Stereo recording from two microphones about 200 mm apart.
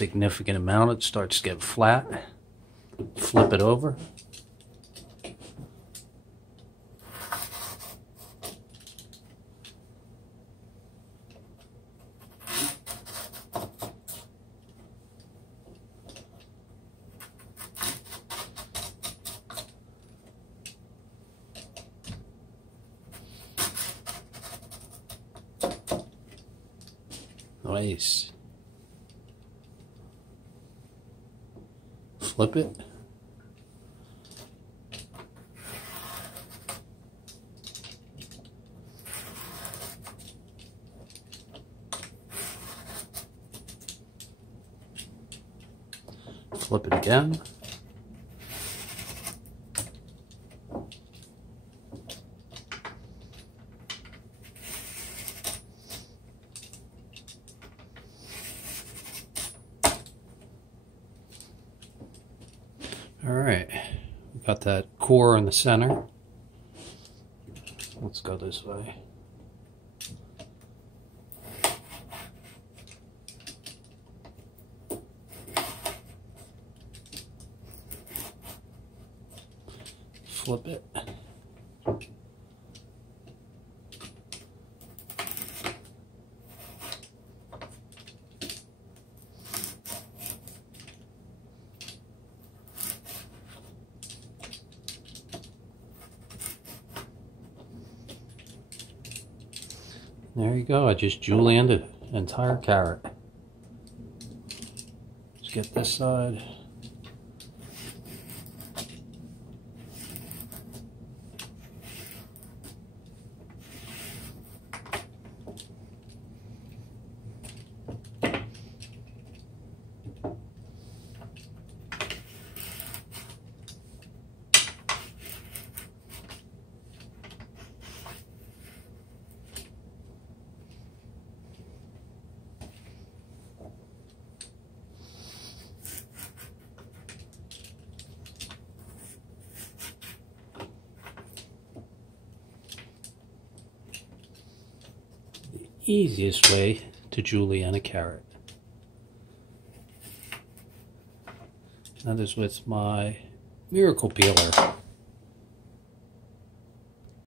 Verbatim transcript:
significant amount, it starts to get flat. Flip it over. Nice. Flip it. Flip it again. All right, we've got that core in the center. Let's go this way. Flip it. There you go, I just julienned the entire carrot. Let's get this side. Easiest way to julienne a carrot. That is with my Miracle Peeler.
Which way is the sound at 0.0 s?
5° right (ahead or behind).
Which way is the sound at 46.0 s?
25° right (ahead or behind).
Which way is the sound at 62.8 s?
45° right (ahead or behind).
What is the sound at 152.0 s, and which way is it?
Speech, 40° right (ahead or behind).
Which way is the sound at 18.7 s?
Centre (ahead or behind).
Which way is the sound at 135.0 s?
25° right (ahead or behind).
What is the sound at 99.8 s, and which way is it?
Speech, 25° right (ahead or behind).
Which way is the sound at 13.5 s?
Centre (ahead or behind).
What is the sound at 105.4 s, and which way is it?
Speech, 30° right (ahead or behind).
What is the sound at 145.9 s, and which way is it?
Speech, 25° right (ahead or behind).